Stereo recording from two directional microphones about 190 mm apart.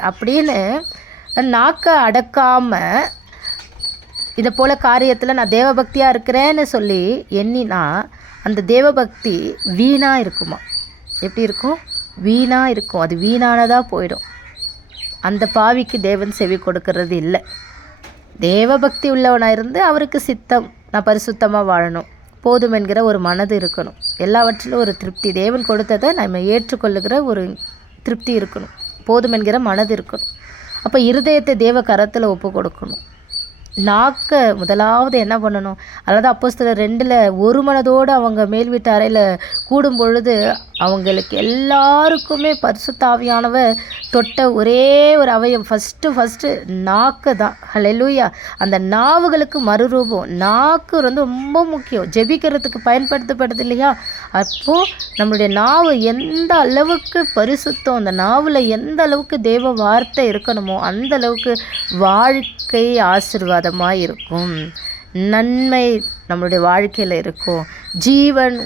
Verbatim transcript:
அப்படின்னு நாக்கை அடக்காமல் இதை போல் காரியத்தில் நான் தேவபக்தியாக இருக்கிறேன்னு சொல்லி எண்ணினா அந்த தேவபக்தி வீணாக இருக்குமா? எப்படி இருக்கும்? வீணாக இருக்கும். அது வீணானதாக போயிடும். அந்த பாவிக்கு தேவன் செவி கொடுக்கறது இல்லை. தேவபக்தி உள்ளவனாக இருந்து அவருக்கு சித்தம், நான் பரிசுத்தமாக வாழணும், போதும் என்கிற ஒரு மனது இருக்கணும். எல்லாவற்றிலும் ஒரு திருப்தி, தேவன் கொடுத்ததை நம்ம ஏற்றுக்கொள்ளுகிற ஒரு திருப்தி இருக்கணும், போதும் என்கிற மனது இருக்கணும். அப்போ இருதயத்தை தேவ கரத்தில் ஒப்பு கொடுக்கணும். நாக்கை முதலாவது என்ன பண்ணணும்? அதாவது அப்போஸ்தலர் ரெண்டில் ஒரு மனதோடு அவங்க மேல் வீட்டு அறையில் கூடும் பொழுது அவங்களுக்கு எல்லாருக்குமே பரிசுத்த ஆவியானவர் தொட்ட ஒரே ஒரு அவயம் ஃபஸ்ட்டு ஃபஸ்ட்டு நாக்கு தான். ஹல்லேலூயா. அந்த நாவுகளுக்கு மறுரூபம். நாக்கு வந்து ரொம்ப முக்கியம், ஜெபிக்கிறதுக்கு பயன்படுத்தப்படுது இல்லையா? அப்போது நம்மளுடைய நாவு எந்த அளவுக்கு பரிசுத்தம், அந்த நாவில் எந்த அளவுக்கு தேவ வார்த்தை இருக்கணுமோ அந்த அளவுக்கு வாழ்க்கை ஆசீர்வாதமாக இருக்கும், நன்மை நம்மளுடைய வாழ்க்கையில் இருக்கும், ஜீவன்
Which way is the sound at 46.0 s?
20° right (ahead or behind).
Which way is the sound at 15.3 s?
15° right (ahead or behind).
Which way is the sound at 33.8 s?
20° right (ahead or behind).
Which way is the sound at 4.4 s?
15° right (ahead or behind).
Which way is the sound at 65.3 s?
5° right (ahead or behind).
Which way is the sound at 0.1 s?
20° right (ahead or behind).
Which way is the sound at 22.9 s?
15° right (ahead or behind).